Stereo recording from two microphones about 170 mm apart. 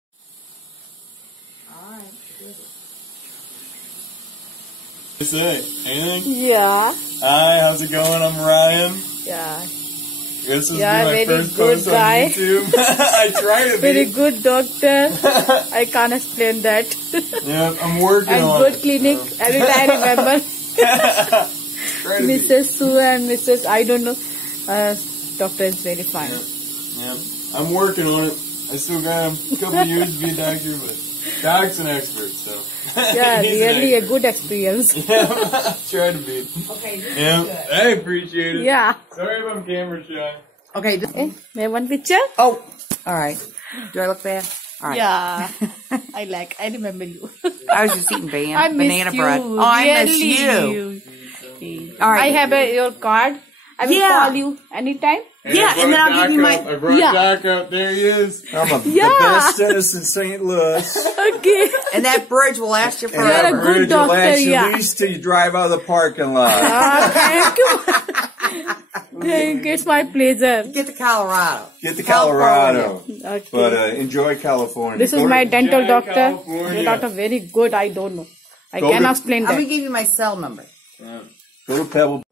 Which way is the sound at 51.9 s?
Centre (ahead or behind).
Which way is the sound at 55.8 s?
15° left (ahead or behind).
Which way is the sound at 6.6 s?
25° left (ahead or behind).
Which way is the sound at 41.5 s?
Centre (ahead or behind).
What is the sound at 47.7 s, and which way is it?
Speech, 10° left (ahead or behind).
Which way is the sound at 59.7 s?
15° left (ahead or behind).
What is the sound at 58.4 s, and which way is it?
Speech, 5° left (ahead or behind).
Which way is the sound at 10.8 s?
5° left (ahead or behind).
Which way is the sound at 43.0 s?
15° left (ahead or behind).